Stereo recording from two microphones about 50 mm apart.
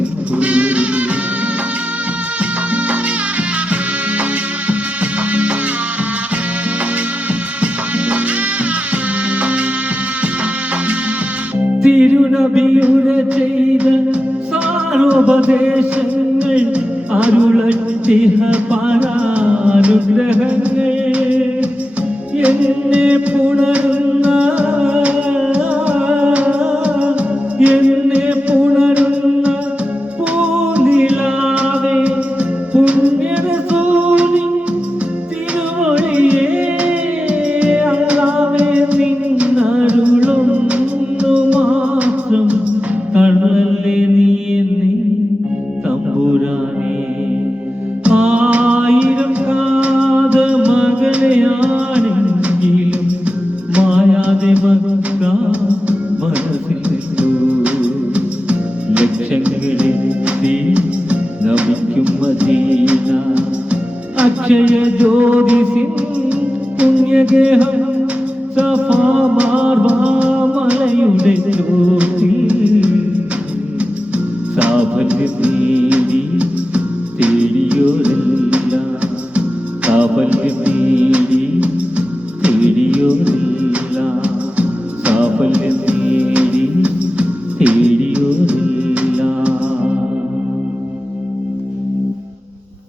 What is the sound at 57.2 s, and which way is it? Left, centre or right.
Music, right.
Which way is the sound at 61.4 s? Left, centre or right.
Right.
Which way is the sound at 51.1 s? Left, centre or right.
Right.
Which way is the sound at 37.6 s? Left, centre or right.
Right.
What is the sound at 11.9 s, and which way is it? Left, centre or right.
Music, right.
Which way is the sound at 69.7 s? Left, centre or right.
Right.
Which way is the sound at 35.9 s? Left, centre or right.
Right.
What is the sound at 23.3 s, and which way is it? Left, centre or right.
Music, right.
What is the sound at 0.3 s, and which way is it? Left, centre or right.
Music, right.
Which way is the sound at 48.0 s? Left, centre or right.
Centre.